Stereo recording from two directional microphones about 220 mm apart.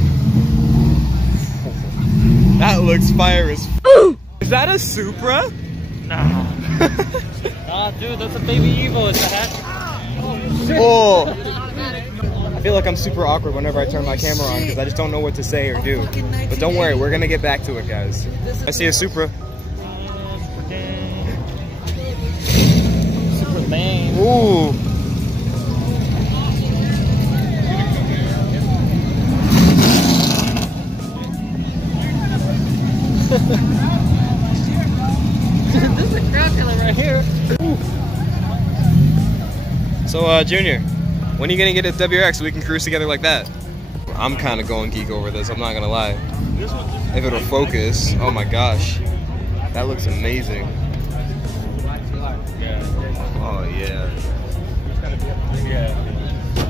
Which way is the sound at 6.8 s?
5° right (ahead or behind).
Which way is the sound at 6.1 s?
10° left (ahead or behind).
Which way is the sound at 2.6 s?
Centre (ahead or behind).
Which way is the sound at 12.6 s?
15° left (ahead or behind).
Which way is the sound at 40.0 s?
Centre (ahead or behind).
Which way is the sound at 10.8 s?
15° left (ahead or behind).